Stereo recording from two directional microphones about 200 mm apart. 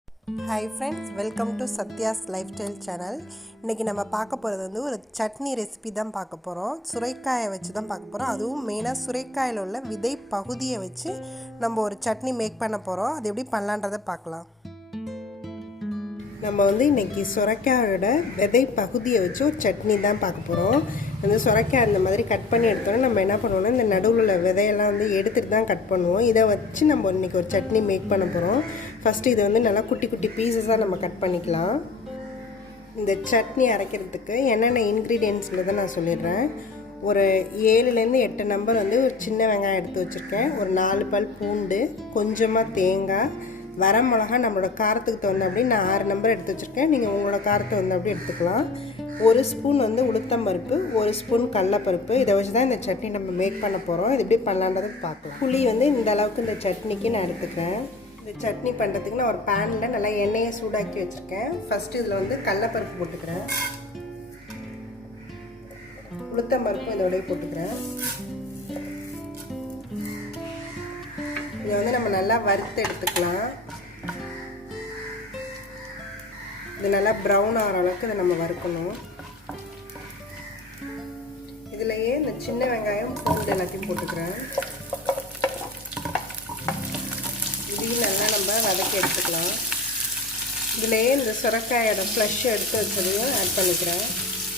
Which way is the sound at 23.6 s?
45° left (ahead or behind).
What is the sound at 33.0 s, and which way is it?
Speech, 40° left (ahead or behind).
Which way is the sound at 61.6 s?
55° left (ahead or behind).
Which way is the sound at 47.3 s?
45° left (ahead or behind).